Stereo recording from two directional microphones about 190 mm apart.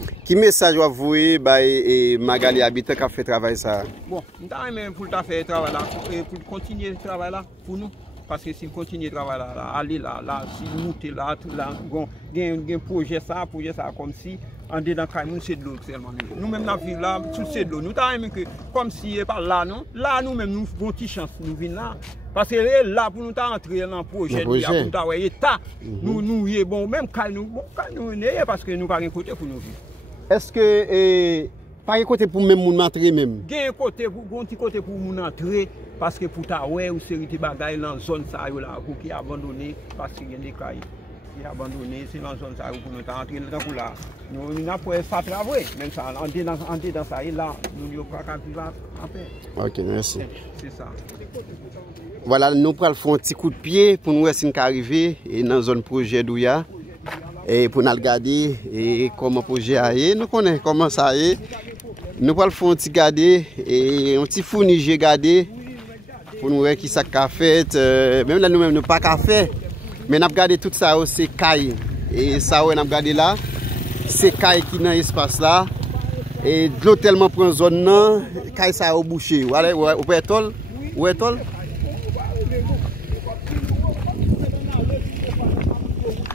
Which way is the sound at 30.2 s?
15° right (ahead or behind).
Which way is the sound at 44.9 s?
10° left (ahead or behind).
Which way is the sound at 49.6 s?
25° right (ahead or behind).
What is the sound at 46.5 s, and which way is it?
Speech, 20° left (ahead or behind).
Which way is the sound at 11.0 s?
Centre (ahead or behind).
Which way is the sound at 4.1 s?
Centre (ahead or behind).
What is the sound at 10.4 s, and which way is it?
Speech, 25° left (ahead or behind).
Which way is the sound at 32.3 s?
25° right (ahead or behind).